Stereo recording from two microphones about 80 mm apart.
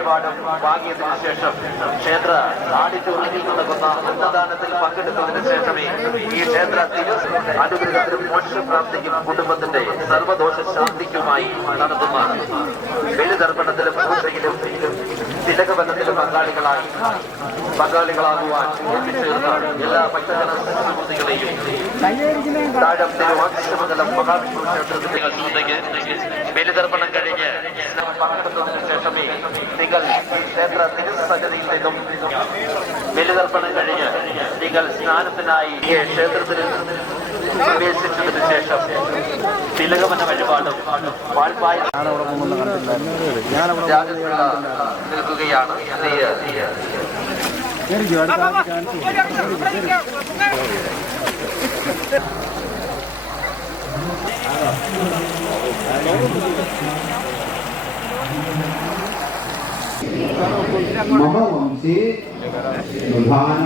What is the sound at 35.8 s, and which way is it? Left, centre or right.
Speech, right.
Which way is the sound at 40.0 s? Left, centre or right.
Right.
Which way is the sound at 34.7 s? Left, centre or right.
Centre.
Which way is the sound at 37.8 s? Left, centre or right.
Right.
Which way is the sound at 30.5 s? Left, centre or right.
Right.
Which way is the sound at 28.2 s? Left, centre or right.
Right.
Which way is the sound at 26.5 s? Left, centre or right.
Left.